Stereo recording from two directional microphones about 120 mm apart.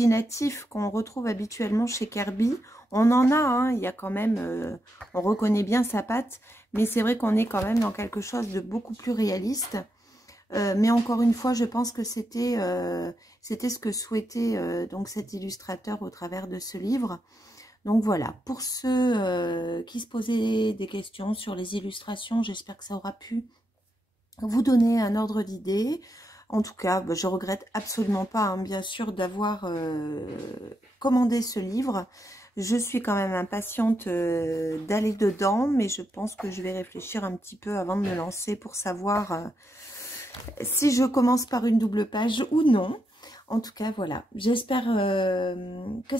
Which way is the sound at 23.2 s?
35° left (ahead or behind).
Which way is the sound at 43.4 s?
35° left (ahead or behind).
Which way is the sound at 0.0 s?
25° left (ahead or behind).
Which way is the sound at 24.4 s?
30° left (ahead or behind).